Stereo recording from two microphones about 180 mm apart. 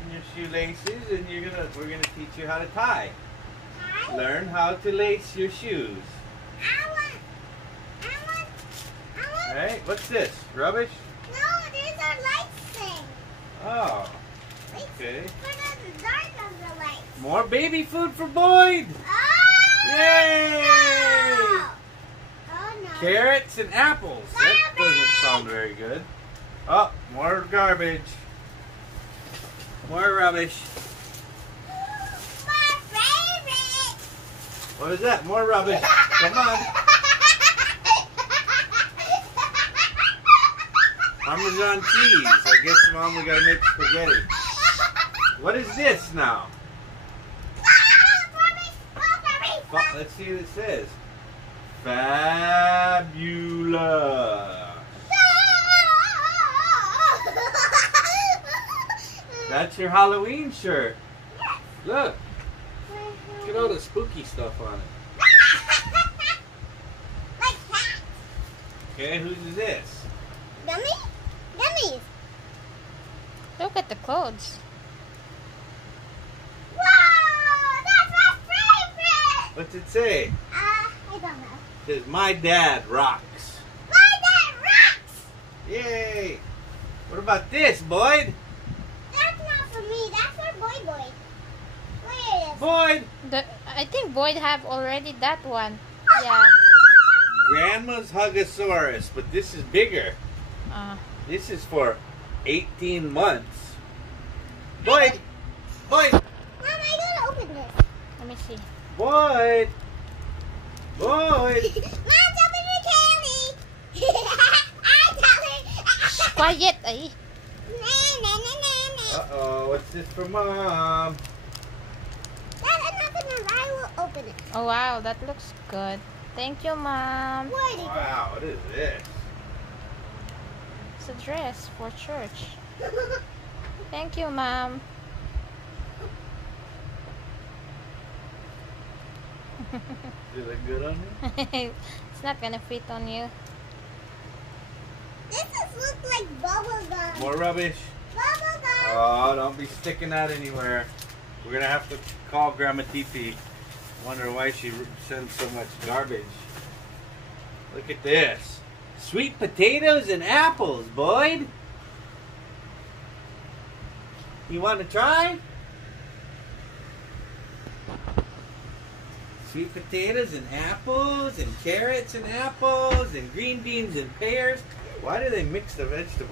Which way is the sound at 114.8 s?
30° right (ahead or behind).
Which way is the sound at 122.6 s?
30° right (ahead or behind).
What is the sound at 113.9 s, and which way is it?
Laughter, 35° right (ahead or behind).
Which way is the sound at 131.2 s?
Centre (ahead or behind).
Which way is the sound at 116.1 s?
Centre (ahead or behind).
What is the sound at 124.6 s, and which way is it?
Speech, 5° left (ahead or behind).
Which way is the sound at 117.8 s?
35° right (ahead or behind).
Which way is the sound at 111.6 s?
30° right (ahead or behind).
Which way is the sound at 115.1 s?
45° right (ahead or behind).